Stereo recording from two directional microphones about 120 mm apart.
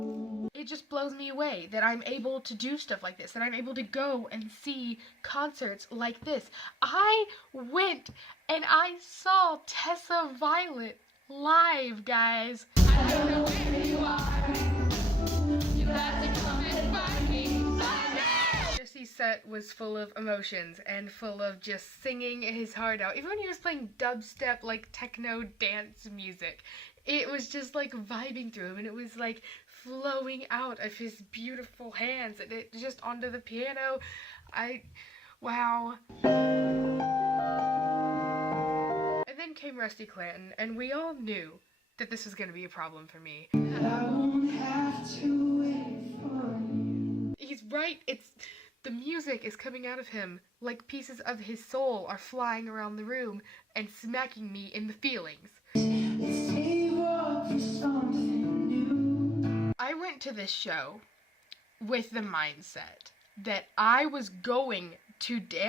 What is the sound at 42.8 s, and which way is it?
Speech, 10° left (ahead or behind).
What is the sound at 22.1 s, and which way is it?
Speech, 40° left (ahead or behind).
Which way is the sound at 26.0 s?
35° left (ahead or behind).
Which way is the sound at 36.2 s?
30° left (ahead or behind).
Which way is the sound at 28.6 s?
30° left (ahead or behind).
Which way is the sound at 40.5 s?
30° left (ahead or behind).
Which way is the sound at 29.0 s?
45° left (ahead or behind).